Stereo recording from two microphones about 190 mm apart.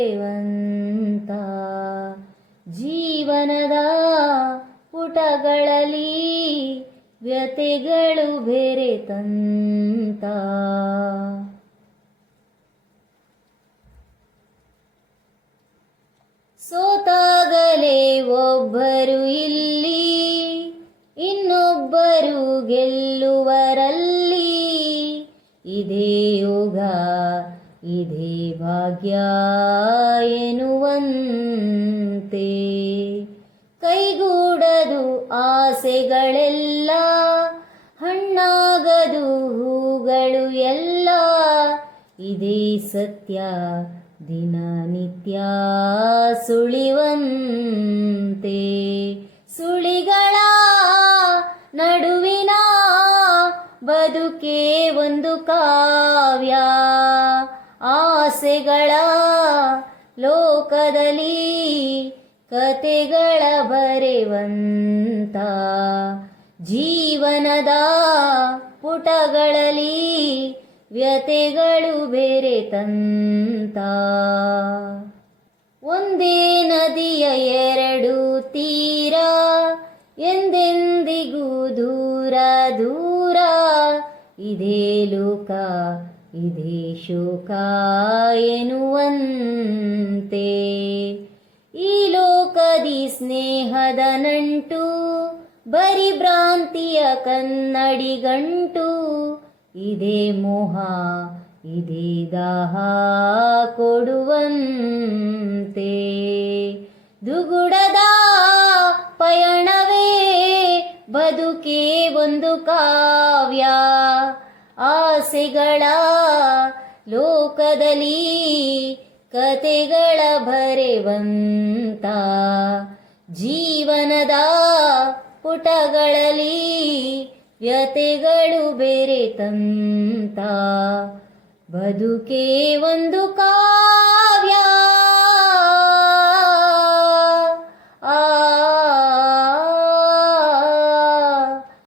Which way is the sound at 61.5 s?
15° right (ahead or behind).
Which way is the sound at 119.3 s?
15° right (ahead or behind).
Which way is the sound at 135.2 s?
15° right (ahead or behind).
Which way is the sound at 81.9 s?
45° right (ahead or behind).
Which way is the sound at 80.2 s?
20° right (ahead or behind).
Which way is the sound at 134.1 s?
15° right (ahead or behind).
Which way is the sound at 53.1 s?
15° right (ahead or behind).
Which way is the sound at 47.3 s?
15° right (ahead or behind).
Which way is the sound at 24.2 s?
15° right (ahead or behind).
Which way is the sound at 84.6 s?
45° right (ahead or behind).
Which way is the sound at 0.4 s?
15° right (ahead or behind).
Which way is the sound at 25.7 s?
15° right (ahead or behind).